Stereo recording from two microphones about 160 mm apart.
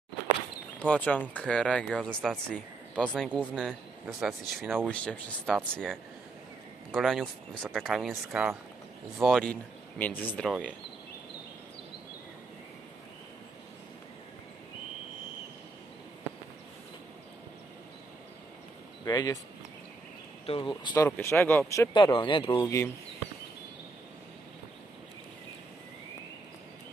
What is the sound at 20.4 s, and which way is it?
Speech, 30° left (ahead or behind).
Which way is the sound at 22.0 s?
30° left (ahead or behind).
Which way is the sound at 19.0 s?
25° left (ahead or behind).